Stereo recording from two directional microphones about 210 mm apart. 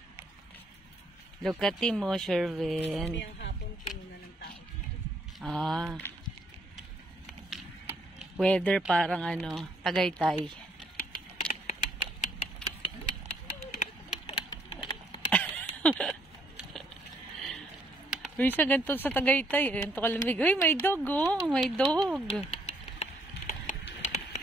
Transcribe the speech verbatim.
Look at mo, Sherwin. May ang hapon, puno na ng tao dito. Ah. Weather parang ano, Tagaytay. Bisa ganito sa Tagaytay. Ganito kalamig. Uy, may dog oh. May dog.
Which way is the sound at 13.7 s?
30° left (ahead or behind).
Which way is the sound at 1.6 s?
Centre (ahead or behind).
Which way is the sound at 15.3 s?
5° left (ahead or behind).